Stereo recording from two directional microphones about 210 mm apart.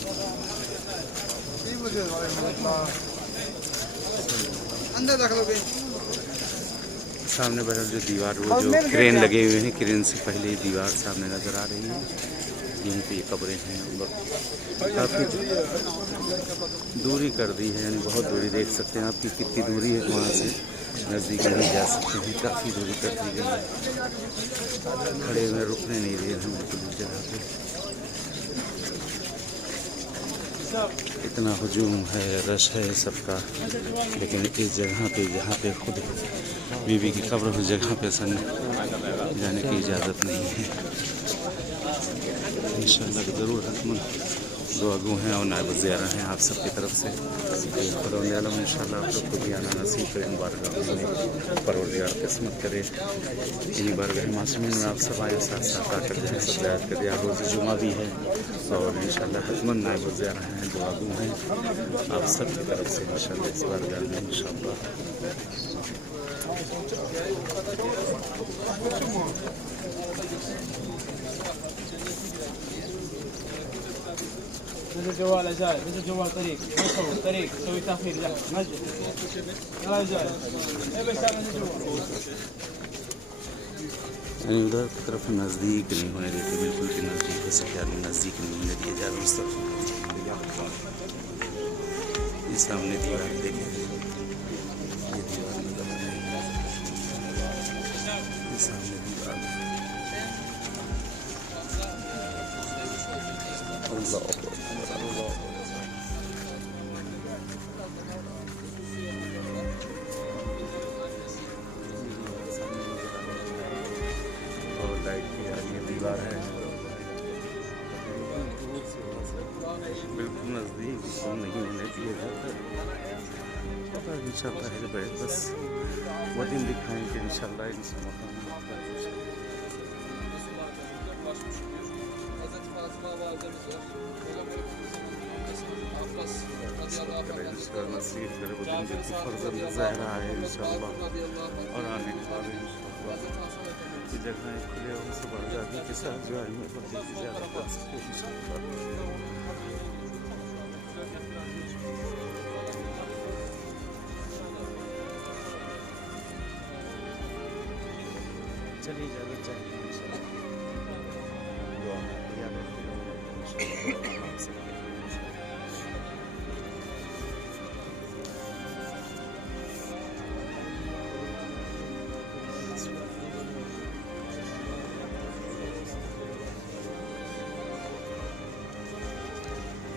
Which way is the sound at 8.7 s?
Centre (ahead or behind).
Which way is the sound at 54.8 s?
10° left (ahead or behind).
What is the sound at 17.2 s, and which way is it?
Speech, 5° left (ahead or behind).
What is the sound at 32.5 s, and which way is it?
Speech, 30° left (ahead or behind).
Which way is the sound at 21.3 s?
30° left (ahead or behind).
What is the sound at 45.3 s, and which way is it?
Speech, 5° left (ahead or behind).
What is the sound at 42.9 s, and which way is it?
Speech, 35° left (ahead or behind).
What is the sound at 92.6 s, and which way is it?
Speech, centre (ahead or behind).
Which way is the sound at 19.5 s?
15° left (ahead or behind).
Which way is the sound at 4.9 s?
55° left (ahead or behind).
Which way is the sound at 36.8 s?
Centre (ahead or behind).